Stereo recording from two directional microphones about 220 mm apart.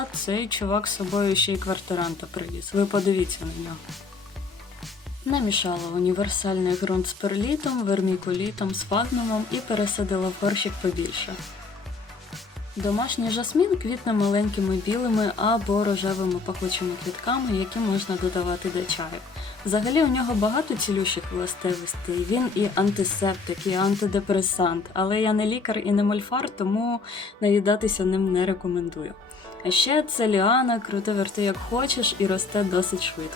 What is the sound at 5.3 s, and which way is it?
Speech, 20° left (ahead or behind).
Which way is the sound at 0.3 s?
20° left (ahead or behind).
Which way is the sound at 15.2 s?
20° left (ahead or behind).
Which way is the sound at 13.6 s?
20° left (ahead or behind).